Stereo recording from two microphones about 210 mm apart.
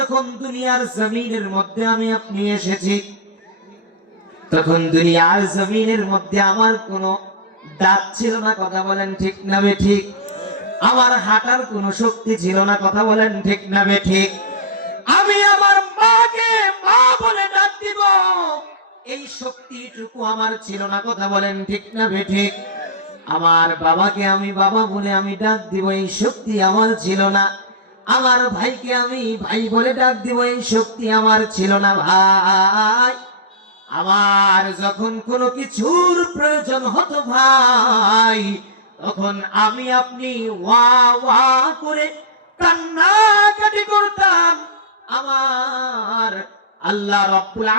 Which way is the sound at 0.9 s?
50° right (ahead or behind).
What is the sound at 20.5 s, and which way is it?
A man's voice, 45° right (ahead or behind).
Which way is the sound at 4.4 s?
40° right (ahead or behind).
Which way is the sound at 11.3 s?
45° right (ahead or behind).